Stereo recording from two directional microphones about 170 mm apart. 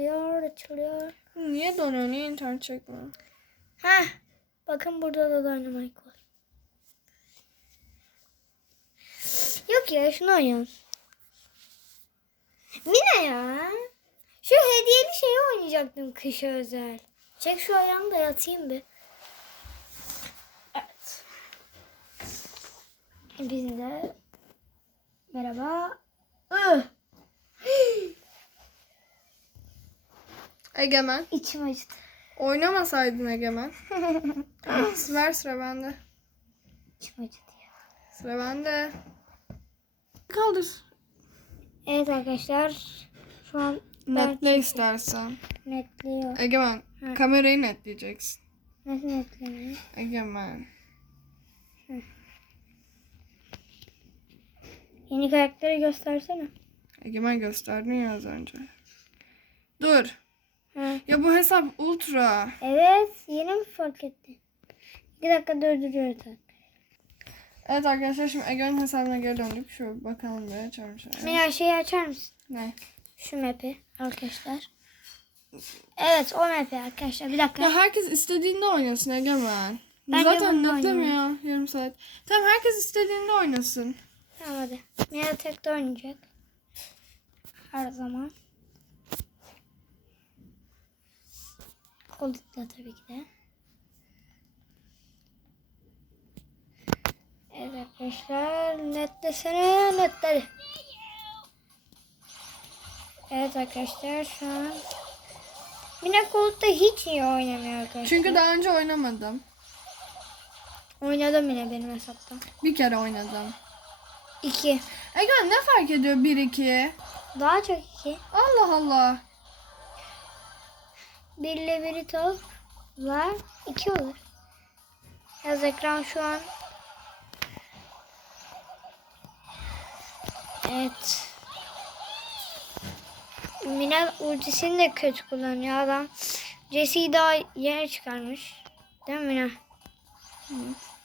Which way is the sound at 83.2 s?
90° right.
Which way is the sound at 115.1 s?
55° right (ahead or behind).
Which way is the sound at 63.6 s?
10° left (ahead or behind).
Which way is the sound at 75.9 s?
Centre (ahead or behind).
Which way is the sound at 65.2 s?
10° left (ahead or behind).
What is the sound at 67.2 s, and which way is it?
A woman's voice, 50° right (ahead or behind).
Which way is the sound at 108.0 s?
55° right (ahead or behind).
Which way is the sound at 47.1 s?
45° right (ahead or behind).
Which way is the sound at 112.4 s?
65° right (ahead or behind).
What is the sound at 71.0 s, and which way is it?
A woman's voice, centre (ahead or behind).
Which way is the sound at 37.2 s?
15° left (ahead or behind).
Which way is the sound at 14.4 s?
90° left.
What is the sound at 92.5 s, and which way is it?
A woman's voice, centre (ahead or behind).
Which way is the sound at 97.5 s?
5° left (ahead or behind).